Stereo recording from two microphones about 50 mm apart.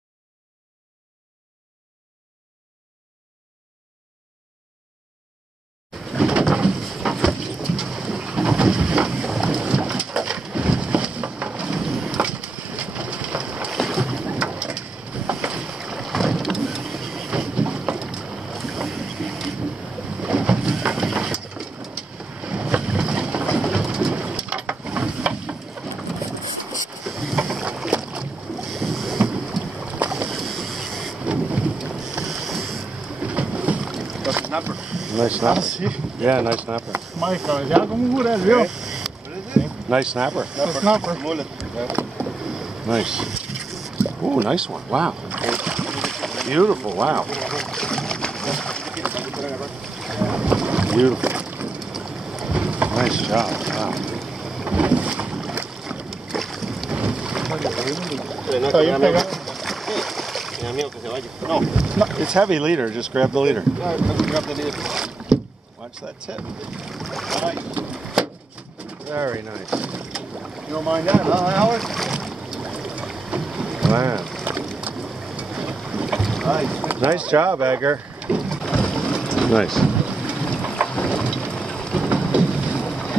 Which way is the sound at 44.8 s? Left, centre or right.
Centre.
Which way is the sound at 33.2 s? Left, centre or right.
Right.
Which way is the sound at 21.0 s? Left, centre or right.
Centre.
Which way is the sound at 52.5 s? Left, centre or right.
Right.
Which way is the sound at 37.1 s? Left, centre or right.
Centre.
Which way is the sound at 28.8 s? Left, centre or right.
Centre.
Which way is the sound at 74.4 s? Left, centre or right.
Right.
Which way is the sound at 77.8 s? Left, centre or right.
Right.